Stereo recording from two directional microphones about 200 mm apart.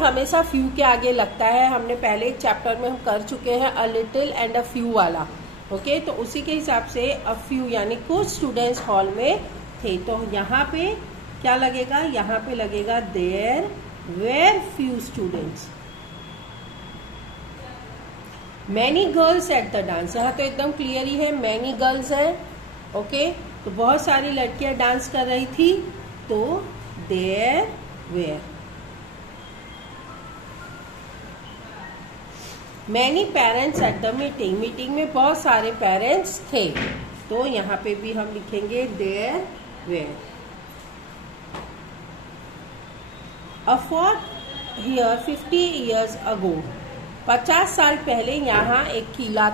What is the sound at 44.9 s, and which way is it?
A woman's voice, 30° right (ahead or behind).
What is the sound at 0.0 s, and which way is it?
A woman's voice, 25° right (ahead or behind).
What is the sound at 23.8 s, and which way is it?
A woman's voice, 30° right (ahead or behind).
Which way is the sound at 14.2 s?
35° right (ahead or behind).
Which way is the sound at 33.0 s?
30° right (ahead or behind).